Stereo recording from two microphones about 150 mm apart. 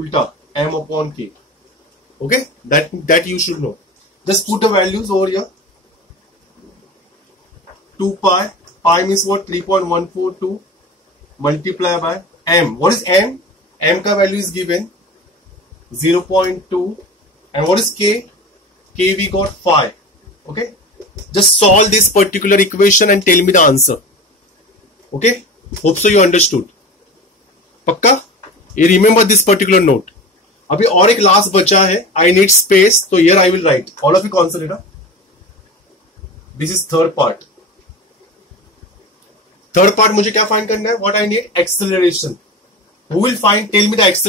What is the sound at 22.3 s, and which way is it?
Speech, 60° left (ahead or behind).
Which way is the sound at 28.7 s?
55° left (ahead or behind).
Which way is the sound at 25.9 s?
50° left (ahead or behind).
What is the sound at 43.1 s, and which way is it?
Speech, 25° left (ahead or behind).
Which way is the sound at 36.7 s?
25° left (ahead or behind).